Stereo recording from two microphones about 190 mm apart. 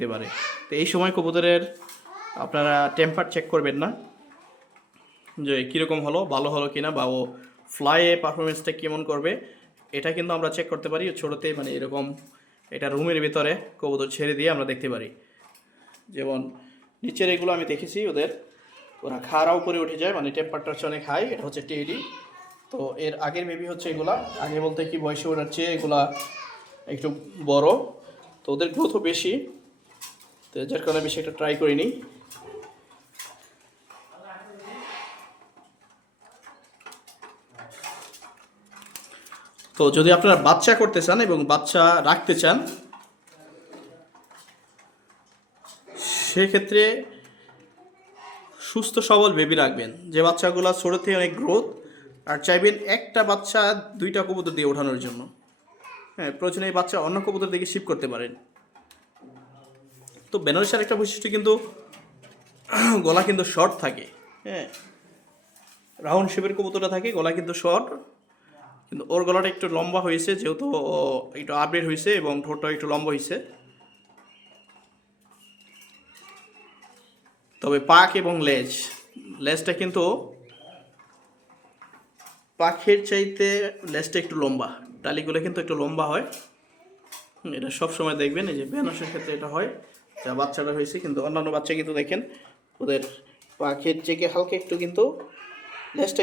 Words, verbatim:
হতে পারে। তো এই সময় কবুতরের আপনারা টেম্পার চেক করবেন না যে কীরকম হলো, ভালো হলো কিনা, বা ও ফ্লাইয়ে পারফরমেন্সটা কেমন করবে, এটা কিন্তু আমরা চেক করতে পারি ছোটোতে। মানে এরকম এটা রুমের ভিতরে কবুতর ছেড়ে দিয়ে আমরা দেখতে পারি। যেমন নিচের এগুলো আমি দেখেছি ওদের, ওরা খাড়া উপরে উঠে যায়, মানে টেম্পারটা হচ্ছে অনেক হাই। এটা হচ্ছে টেডি। তো এর আগের বেবি হচ্ছে এগুলা, আগে বলতে কি বয়সে ওঠার চেয়ে এগুলা একটু বড়, তো ওদের গ্রোথও বেশি, তো যার কারণে বেশি একটা ট্রাই করিনি। তো যদি আপনারা বাচ্চা করতে চান এবং বাচ্চা রাখতে চান, সেক্ষেত্রে সুস্থ সবল বেবি রাখবেন, যে বাচ্চাগুলো ছোটো থেকে অনেক গ্রোথ, আর চাইবেন একটা বাচ্চা দুইটা কবুতর দিয়ে ওঠানোর জন্য। হ্যাঁ, প্রয়োজনে এই বাচ্চা অন্য কবুতর দিকে শিফট করতে পারেন। তো বেনারসের একটা বৈশিষ্ট্য কিন্তু গলা কিন্তু শর্ট থাকে। হ্যাঁ, রাউন্ড শেপের কবুতরটা থাকে, গলা কিন্তু শর্ট, কিন্তু ওর গলাটা একটু লম্বা হয়েছে, যেহেতু একটু আপডেট হয়েছে এবং ঠোঁটটা একটু লম্বা হয়েছে। তবে পাক এবং লেজ, লেজটা কিন্তু পাখের চাইতে লেজটা একটু লম্বা, টালিগুলো কিন্তু একটু লম্বা হয়। এটা সব সময় দেখবেন, এই যে বেনারসের ক্ষেত্রে এটা হয়, যা বাচ্চাটা হয়েছে। কিন্তু অন্যান্য বাচ্চা কিন্তু দেখেন ওদের পাখের চেয়ে হালকা একটু কিন্তু লেজটা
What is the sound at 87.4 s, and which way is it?
Speech, centre (ahead or behind).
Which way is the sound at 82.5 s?
5° left (ahead or behind).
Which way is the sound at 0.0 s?
10° right (ahead or behind).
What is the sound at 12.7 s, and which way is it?
Speech, 10° left (ahead or behind).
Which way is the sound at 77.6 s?
Centre (ahead or behind).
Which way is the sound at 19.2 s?
10° left (ahead or behind).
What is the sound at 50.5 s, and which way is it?
A man's voice, centre (ahead or behind).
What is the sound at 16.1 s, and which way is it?
Speech, 15° left (ahead or behind).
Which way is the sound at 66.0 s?
5° right (ahead or behind).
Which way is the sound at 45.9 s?
15° left (ahead or behind).